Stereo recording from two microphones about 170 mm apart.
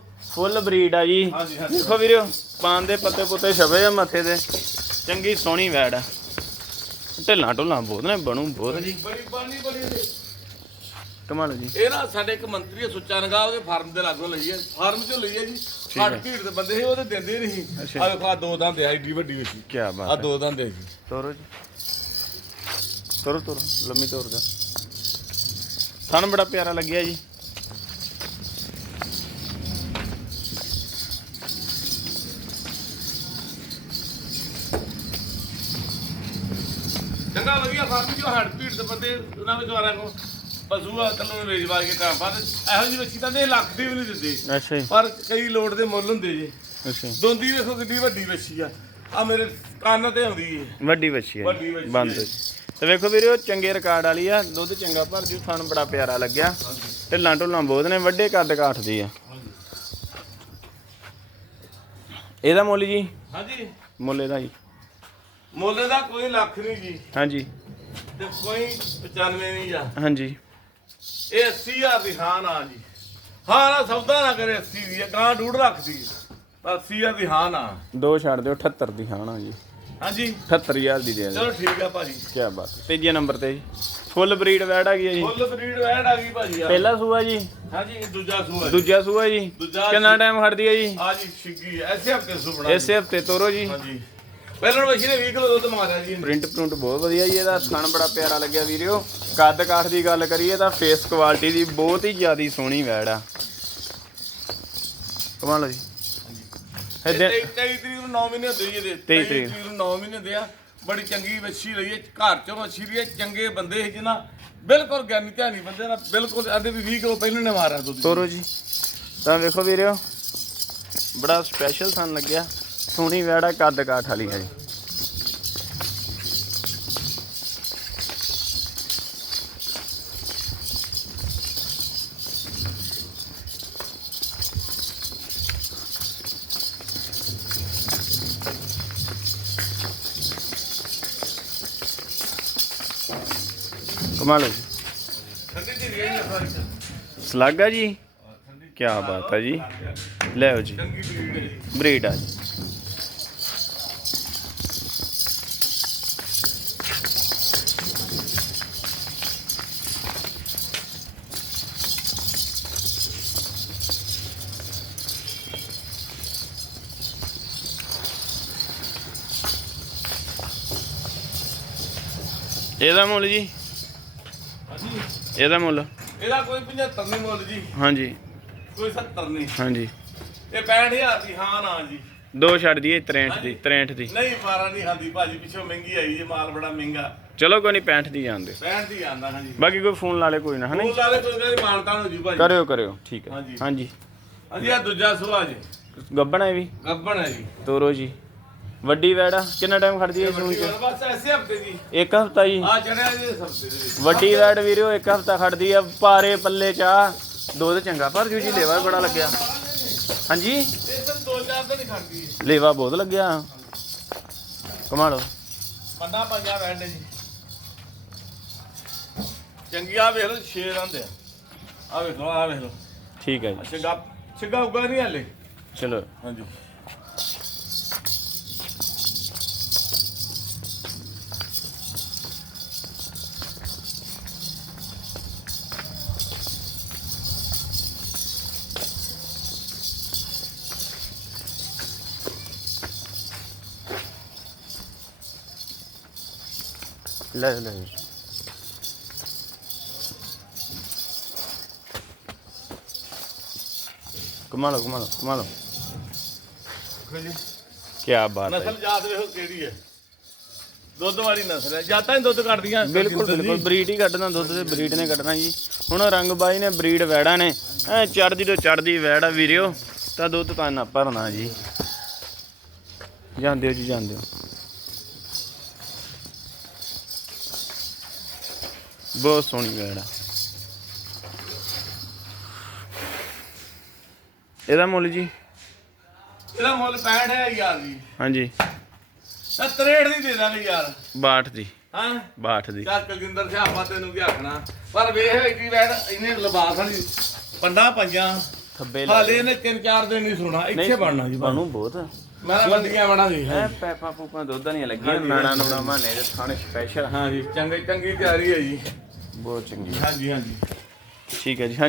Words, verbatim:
Full breed आ जी। देखो वीरो पान दे पत्ते पुत्ते छपे आ मथे दे, चंगी सोहनी वैड़ है। ढिल्लां ढुल्लां बहुत ने, बनू बहुत जी। कमाल जी। ये ना साडे एक मंत्री सुच्चा नगा ओदे फार्म दे लागों लई है, फार्म चों लई है जी। हट भीड़ दे बंदे ही ओदे दिंदे नहीं। आ देखो आ दो दंद है एडी वड्डी होई। क्या बात है। आ दो दंद है जी। तोरो जी, तोरो तोरो लम्मी तोर जा। थन बड़ा प्यारा लग्या जी। चंगा वधिया फार्म जो हट भीड़ दे बंदे उन्हां विच वारा को पशु कल्लों वेचवा के टाइम बाद ਇਹੋ ਜਿਹੀ ਬੱਚੀ ਤਾਂ ਦੇ ਲੱਖ ਦੀ ਵੀ ਨਹੀਂ ਦਿੰਦੇ। ਅੱਛਾ ਜੀ। ਪਰ ਕਈ ਲੋੜ ਦੇ ਮੁੱਲ ਹੁੰਦੇ ਜੀ। ਅੱਛਾ। ਦੋਂਦੀ ਵੇਖੋ ਕਿੰਨੀ ਵੱਡੀ ਬੱਚੀ ਆ, ਆ ਮੇਰੇ ਕੰਨ ਤੇ ਆਉਂਦੀ ਹੈ। ਵੱਡੀ ਬੱਚੀ ਹੈ ਵੱਡੀ ਬੱਚੀ ਬੰਦ ਤੇ ਵੇਖੋ ਵੀਰੇ ਚੰਗੇ ਰਿਕਾਰਡ ਵਾਲੀ ਆ, ਦੁੱਧ ਚੰਗਾ ਭਰ ਜੂ, ਥਣ ਬੜਾ ਪਿਆਰਾ ਲੱਗਿਆ। ਢਿੱਲਾਂ ਢੁੱਲਾਂ ਬਹੁਤ ਨੇ, ਵੱਡੇ ਕੱਦ ਕਾਠ ਦੀ ਆ। ਇਹਦਾ ਮੁੱਲ ਜੀ? ਹਾਂਜੀ ਮੁੱਲ ਇਹਦਾ ਜੀ? ਮੁੱਲ ਦਾ ਕੋਈ ਲੱਖ ਨਹੀਂ ਜੀ। ਹਾਂਜੀ। ਤੇ ਕੋਈ ਪਚਾਨਵੇਂ ਨਹੀਂ ਆ। ਹਾਂਜੀ। ਇਹ अस्सी हज़ार ਦੀ ਹਾਂ ਨਾ ਜੀ। ਹਾਂ ਨਾ ਸੌਦਾ ਨਾ ਕਰੇ अस्सी ਦੀ, ਗਾਂ ਡੂਢ ਰੱਖਦੀ ਪਰ अस्सी ਹਜ਼ਾਰ ਦੀ ਹਾਂ ਨਾ। ਦੋ ਛੱਡ ਦਿਓ, अठहत्तर ਦੀ ਹਾਂ ਨਾ ਜੀ। ਹਾਂਜੀ अठहत्तर हज़ार ਦੀ ਦੇ। ਚਲੋ ਠੀਕ ਆ ਭਾਜੀ। ਕੀ ਬਾਤ। ਤੀਜੇ ਨੰਬਰ ਤੇ ਜੀ ਫੁੱਲ ਬਰੀਡ ਵੈੜ ਆ ਗਈ ਜੀ। ਫੁੱਲ ਬਰੀਡ ਵੈੜ ਆ ਗਈ ਭਾਜੀ। ਪਹਿਲਾ ਸੂਆ ਜੀ? ਹਾਂਜੀ ਦੂਜਾ ਸੂਆ। ਦੂਜਾ ਸੂਆ ਜੀ। ਕਿੰਨਾ ਟਾਈਮ ਖੜਦੀ ਹੈ ਜੀ? ਆ ਜੀ ਛਿੱਗੀ ਐਸੇ ਹਫਤੇ ਸੁਪਣਾ। ਐਸੇ ਹਫਤੇ ਤੋਰੋ ਜੀ। ਹਾਂਜੀ। ਪਹਿਲਾਂ ਮਸ਼ੀਨ ਨੇ ਵੀਹ ਕਿਲੋ ਦੁੱਧ ਮਾਰਿਆ ਜੀ। ਪ੍ਰਿੰਟ ਪ੍ਰਿੰਟ ਬਹੁਤ ਵਧੀਆ ਜੀ। ਇਹਦਾ ਥਣ ਬੜਾ ਪਿਆਰਾ ਲੱਗਿਆ ਵੀਰਿਓ। ਕੱਦ ਕਾਠ ਦੀ ਗੱਲ ਕਰੀਏ ਤਾਂ ਫੇਸ ਕੁਆਲਿਟੀ ਦੀ ਬਹੁਤ ਹੀ ਜ਼ਿਆਦਾ ਸੋਹਣੀ ਵੈੜ ਆ। ਕਮਾਲ ਜੀ। ਤੇਈ ਤਰੀਕ ਨੂੰ ਨੌ ਮਹੀਨੇ ਹੁੰਦੇ ਜੀ ਇਹਦੇ। ਤੇਈ ਤਰੀਕ ਨੂੰ ਨੌ ਮਹੀਨੇ ਹੁੰਦੇ ਆ। ਬੜੀ ਚੰਗੀ ਵੱਛੀ ਲਈ ਹੈ, ਘਰ ਚੋਂ ਵੱਛੀ ਲਈ ਹੈ। ਚੰਗੇ ਬੰਦੇ ਸੀ ਜਿਹਨਾਂ ਬਿਲਕੁਲ ਗਿਆਨੀ ਧਿਆਨੀ ਬੰਦੇ ਨਾਲ ਬਿਲਕੁਲ ਆਦੇ ਵੀ ਵੀਹ ਕਿਲੋ ਪਹਿਲਾਂ ਨੇ ਮਾਰਿਆ ਦੁੱਧ। ਤੋਰੋ ਜੀ। ਤਾਂ ਵੇਖੋ ਵੀਰਿਓ ਬੜਾ ਸਪੈਸ਼ਲ ਥਣ ਲੱਗਿਆ, ਸੋਹਣੀ ਵੈੜ ਆ, ਕੱਦ ਕਾਠ ਵਾਲੀ ਹੈ ਜੀ। कमाल है सलागा जी। क्या बात है जी। ले जी ब्रीड है जी। ਇਹਦਾ ਮੁੱਲ ਜੀ? ਇਹਦਾ ਮੁੱਲ ਇਹਦਾ ਕੋਈ ਪਝੱਤਰ ਨਹੀਂ ਮੁੱਲ ਜੀ। ਹਾਂਜੀ ਕੋਈ ਸੱਤਰ ਨਹੀਂ। ਹਾਂਜੀ ਇਹ ਪੈਂਹਠ ਹਜ਼ਾਰ ਦੀ। ਹਾਂ ਨਾ ਜੀ ਦੋ ਛੱਡ ਦਈਏ ਤਰੇਂਠ ਦੀ। ਤਰੇਂਠ ਦੀ ਨਹੀਂ ਬਾਰਾਂ ਨਹੀਂ ਖਾਂਦੀ ਭਾਜੀ, ਪਿੱਛੋਂ ਮਹਿੰਗੀ ਆਈ ਜੀ, ਮਾਲ ਬੜਾ ਮਹਿੰਗਾ। ਚਲੋ ਕੋਈ ਨਹੀਂ ਪੈਂਹਠ ਦੀ ਜਾਂਦੇ। ਪੈਂਹਠ ਦੀ ਜਾਂਦਾ। ਹਾਂਜੀ ਬਾਕੀ ਕੋਈ ਫੋਨ ਲਾ ਲੈ ਕੋਈ ਨਾ। ਹਨਾ ਫੋਨ ਲਾ ਲੈ ਕੋਈ ਨਾ, ਮਾਨਤਾ ਹੋ ਜੂ ਭਾਜੀ। ਕਰਿਓ ਕਰਿਓ ਠੀਕ ਹੈ। ਹਾਂਜੀ ਹਾਂਜੀ ਹਾਂਜੀ ਆ ਦੂਜਾ ਸੁਆ ਜੀ। ਗੱਬਣ ਹੈ ਵੀ। ਗੱਬਣ ਹੈ ਜੀ। ਤੋਰੋ ਜੀ। ਵੱਡੀ ਵੈੜਾ ਕਿੰਨਾ ਟਾਈਮ ਖੜਦੀ ਹੈ ਜੂਨ ਚ? ਬਸ ਐਸੇ ਹਫਤੇ ਜੀ। ਇੱਕ ਹਫਤਾ ਜੀ। ਆ ਚੜਿਆ ਜੀ ਇਸ ਹਫਤੇ ਦੇ ਵਿੱਚ। ਵੱਡੀ ਵੈੜ ਵੀਰੋ ਇੱਕ ਹਫਤਾ ਖੜਦੀ ਆ। ਪਾਰੇ ਪੱਲੇ ਚਾਹ ਦੁੱਧ ਚੰਗਾ ਪਰ ਜੂ ਜੀ ਲੇਵਾ ਬੜਾ ਲੱਗਿਆ। ਹਾਂਜੀ ਇਹ ਤਾਂ ਦੋ ਚਾਰ ਦਿਨ ਹੀ ਖੜਦੀ ਹੈ। ਲੇਵਾ ਬਹੁਤ ਲੱਗਿਆ। ਕਮਾ ਲਓ ਬੰਦਾ ਪੰਜਾ ਵੈੜ ਜੀ ਚੰਗੀ। ਆ ਵੇਖ ਲਓ ਛੇ ਦੰਦ ਆ। ਆ ਵੇਖ ਲਓ ਆ ਵੇਖ ਲਓ। ਠੀਕ ਹੈ ਜੀ। ਛਿੱਗਾ ਛਿੱਗਾ ਉੱਗਾ ਨਹੀਂ ਹਲੇ। ਚਲੋ ਹਾਂਜੀ ਲੈ ਲੈ ਕਮਾ ਲਓ ਕਮਾ ਲਓ ਕਮਾ ਲਓ। ਕੀ ਬਾਤ ਹੈ। ਨਸਲ ਜਾਤ ਵੇਖੋ ਕਿਹੜੀ ਹੈ। ਦੁੱਧ ਵਾਲੀ ਨਸਲ ਹੈ। ਜਾਤਾਂ ਹੀ ਦੁੱਧ ਕੱਢਦੀਆਂ। ਬਿਲਕੁਲ ਬਿਲਕੁਲ ਬਰੀਡ ਹੀ ਕੱਢਣਾ ਦੁੱਧ ਤੇ ਬਰੀਡ ਨੇ ਕੱਢਣਾ ਜੀ। ਹੁਣ ਰੰਗ ਬਾਈ ਨੇ ਬਰੀਡ ਵੈੜਾਂ ਨੇ ਐ ਚੜਦੀ ਤੋਂ ਚੜਦੀ ਵੈੜ ਆ ਵੀਰਿਓ ਤਾਂ ਦੁੱਧ ਤਾਂ ਨਾ ਭਰਨਾ ਜੀ। ਜਾਂਦੇ ਹੋ ਜੀ ਜਾਂਦੇ ਹੋ। ਬਹੁਤ ਸੋਹਣੀ ਵੈੜ ਆ। ਇਹਦਾ ਮੁੱਲ ਜੀ? ਇਹਦਾ ਮੁੱਲ ਪੈਂਹਠ ਹਜ਼ਾਰ ਜੀ। ਹਾਂਜੀ ਤਰੇਂਠ ਦੀ ਦੇ ਦਾਂਗੇ ਯਾਰ। ਬਾਹਠ ਦੀ। ਹਾਂ ਬਾਹਠ ਦੀ। ਚੱਲ ਕੁਲਜਿੰਦਰ ਸਿਆਪਾ ਤੈਨੂੰ ਕੀ ਆਖਣਾ। ਪਰ ਵੇਖ ਕੀ ਵੈੜ ਇਹਨੇ ਲਿਬਾਸ ਵਾਲੀ ਪੰਡਾ ਪੰਜਾਂ ਥੱਬੇ ਹਾਲੇ ਇਹਨੇ ਤਿੰਨ ਚਾਰ ਦਿਨ ਨਹੀਂ ਸੁਣਾ। ਇੱਥੇ ਬਣਨਾ ਜੀ ਬਣੂ ਬਹੁਤ। ਮੈਂ ਵੱਡੀਆਂ ਬਣਾ ਦੀ ਹੈ। ਪੈਪਾ ਪੂਪਾ ਦੁੱਧ ਨਹੀਂ ਲੱਗੀਆਂ। ਨਾਣਾ ਨੂਣਾ ਮਾਨੇ ਦੇ ਥਾਣੇ ਸਪੈਸ਼ਲ। ਹਾਂ ਜੀ ਚੰਗੀ ਚੰਗੀ ਤਿਆਰੀ ਹੈ ਜੀ। ਬਹੁਤ ਚੰਗੀ। ਹਾਂਜੀ ਹਾਂਜੀ ਠੀਕ ਹੈ ਜੀ।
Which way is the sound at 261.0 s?
10° right (ahead or behind).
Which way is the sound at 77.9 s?
25° right (ahead or behind).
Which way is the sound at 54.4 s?
25° right (ahead or behind).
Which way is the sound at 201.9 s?
Centre (ahead or behind).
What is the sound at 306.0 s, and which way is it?
A man's voice, centre (ahead or behind).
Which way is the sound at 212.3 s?
10° right (ahead or behind).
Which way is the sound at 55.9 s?
20° left (ahead or behind).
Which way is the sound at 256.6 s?
20° right (ahead or behind).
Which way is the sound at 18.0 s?
15° left (ahead or behind).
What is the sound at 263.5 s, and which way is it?
A man's voice, 10° right (ahead or behind).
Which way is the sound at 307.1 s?
Centre (ahead or behind).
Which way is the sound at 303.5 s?
5° left (ahead or behind).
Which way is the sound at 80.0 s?
Centre (ahead or behind).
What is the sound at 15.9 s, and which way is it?
A man's voice, 10° left (ahead or behind).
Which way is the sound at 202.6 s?
20° left (ahead or behind).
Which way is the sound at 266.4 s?
15° right (ahead or behind).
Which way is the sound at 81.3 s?
Centre (ahead or behind).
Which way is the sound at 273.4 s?
15° left (ahead or behind).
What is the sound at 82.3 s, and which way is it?
Speech, 20° right (ahead or behind).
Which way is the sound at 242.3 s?
25° right (ahead or behind).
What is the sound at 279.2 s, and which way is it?
Speech, 10° left (ahead or behind).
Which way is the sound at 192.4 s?
5° right (ahead or behind).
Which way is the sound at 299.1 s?
45° right (ahead or behind).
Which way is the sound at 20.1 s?
25° left (ahead or behind).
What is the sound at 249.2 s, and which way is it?
Music, 10° left (ahead or behind).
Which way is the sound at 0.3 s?
10° right (ahead or behind).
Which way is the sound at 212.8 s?
20° right (ahead or behind).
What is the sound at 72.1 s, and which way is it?
A man's voice, 10° right (ahead or behind).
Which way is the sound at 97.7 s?
10° left (ahead or behind).